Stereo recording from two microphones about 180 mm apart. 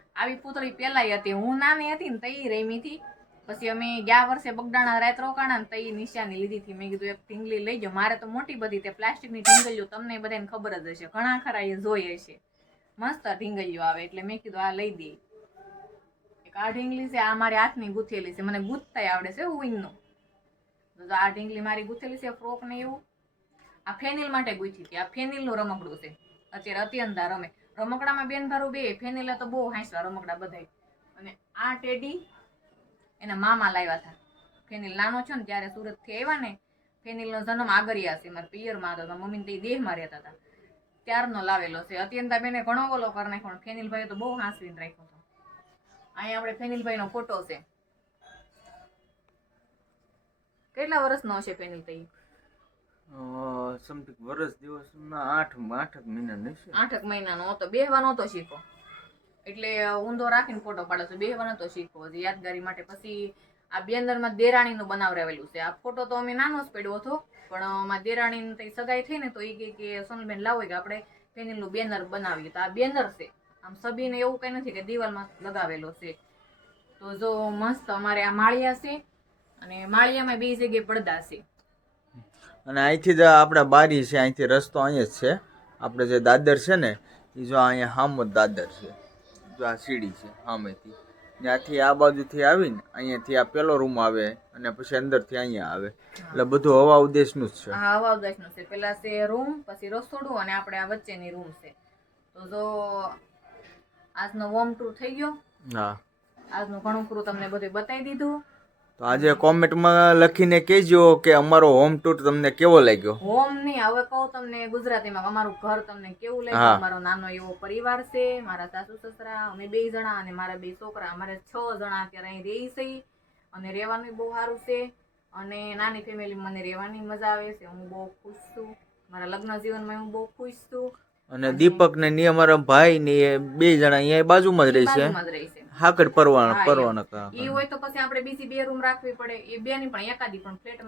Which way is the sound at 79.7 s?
65° right (ahead or behind).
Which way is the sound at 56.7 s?
35° right (ahead or behind).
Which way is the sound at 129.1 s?
15° left (ahead or behind).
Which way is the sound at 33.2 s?
10° right (ahead or behind).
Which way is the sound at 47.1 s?
15° right (ahead or behind).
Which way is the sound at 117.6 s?
10° left (ahead or behind).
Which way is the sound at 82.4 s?
Centre (ahead or behind).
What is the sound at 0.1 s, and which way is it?
A woman's voice, 5° right (ahead or behind).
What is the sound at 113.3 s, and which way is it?
Speech, 10° left (ahead or behind).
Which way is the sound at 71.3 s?
5° left (ahead or behind).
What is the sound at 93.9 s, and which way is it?
Speech, 10° right (ahead or behind).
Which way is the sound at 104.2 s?
10° left (ahead or behind).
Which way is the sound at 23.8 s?
10° right (ahead or behind).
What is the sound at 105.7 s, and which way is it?
Speech, 10° right (ahead or behind).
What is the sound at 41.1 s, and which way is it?
Speech, centre (ahead or behind).